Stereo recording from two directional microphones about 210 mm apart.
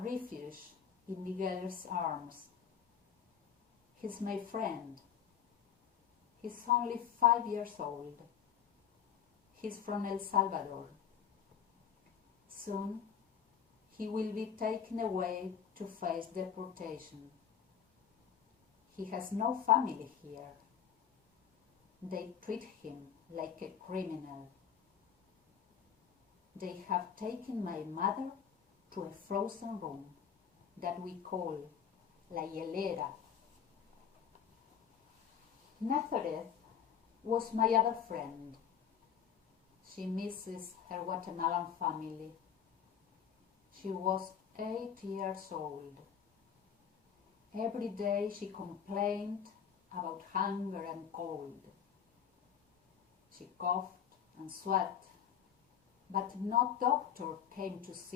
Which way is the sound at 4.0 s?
40° right (ahead or behind).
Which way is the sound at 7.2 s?
40° right (ahead or behind).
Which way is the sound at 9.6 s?
40° right (ahead or behind).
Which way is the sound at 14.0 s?
40° right (ahead or behind).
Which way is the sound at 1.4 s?
45° right (ahead or behind).